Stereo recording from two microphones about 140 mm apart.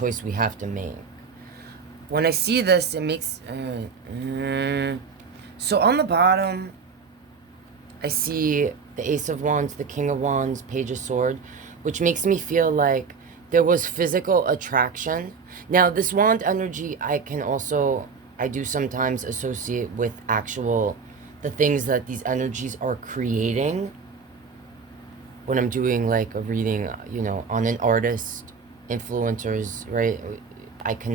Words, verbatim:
choice we have to make. When I see this, it makes... Uh, uh, so on the bottom, I see the Ace of Wands, the King of Wands, Page of Swords, which makes me feel like there was physical attraction. Now, this wand energy, I can also, I do sometimes associate with actual, the things that these energies are creating. When I'm doing like a reading, you know, on an artist, influencers, right? I connect.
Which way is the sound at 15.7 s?
85° right.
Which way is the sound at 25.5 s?
70° right (ahead or behind).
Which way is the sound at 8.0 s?
90° right.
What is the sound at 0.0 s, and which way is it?
Speech, 75° right (ahead or behind).